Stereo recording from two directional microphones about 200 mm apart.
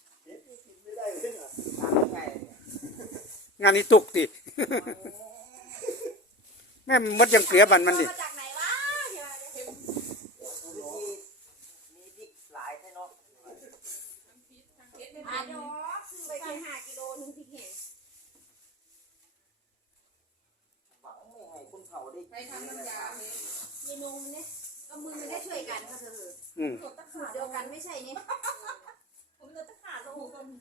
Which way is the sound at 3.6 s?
65° left (ahead or behind).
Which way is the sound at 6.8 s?
65° left (ahead or behind).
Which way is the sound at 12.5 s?
5° left (ahead or behind).